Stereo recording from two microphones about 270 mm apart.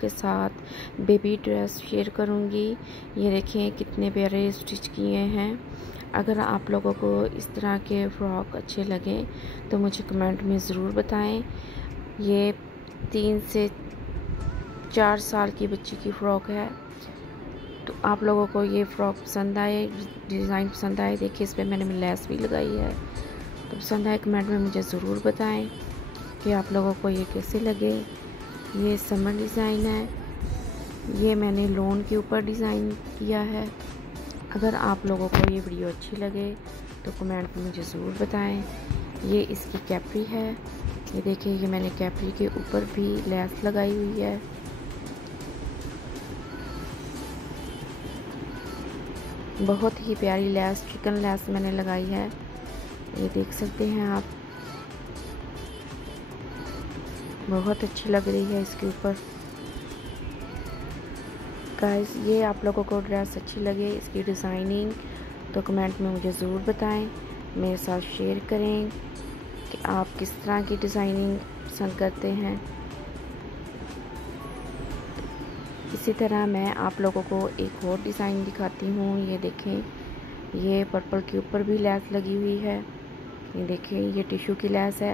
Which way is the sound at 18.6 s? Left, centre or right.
Left.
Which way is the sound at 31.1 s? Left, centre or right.
Centre.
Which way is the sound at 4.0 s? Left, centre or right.
Left.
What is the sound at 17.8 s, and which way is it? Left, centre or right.
Speech, centre.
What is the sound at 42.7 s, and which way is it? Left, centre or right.
A woman's voice, centre.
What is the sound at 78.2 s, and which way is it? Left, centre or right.
Speech, centre.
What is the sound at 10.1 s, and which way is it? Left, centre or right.
Speech, centre.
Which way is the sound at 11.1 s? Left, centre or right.
Centre.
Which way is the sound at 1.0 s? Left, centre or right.
Left.